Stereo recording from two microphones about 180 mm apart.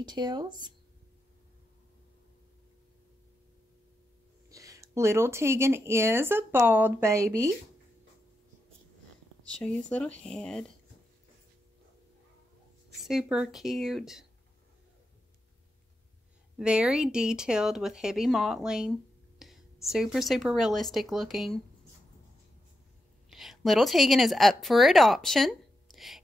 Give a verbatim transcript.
details. Little Tegan is a bald baby. Show you his little head. Super cute. Very detailed with heavy mottling. Super, super realistic looking. Little Tegan is up for adoption.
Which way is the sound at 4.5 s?
20° right (ahead or behind).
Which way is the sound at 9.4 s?
5° left (ahead or behind).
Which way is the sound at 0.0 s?
25° right (ahead or behind).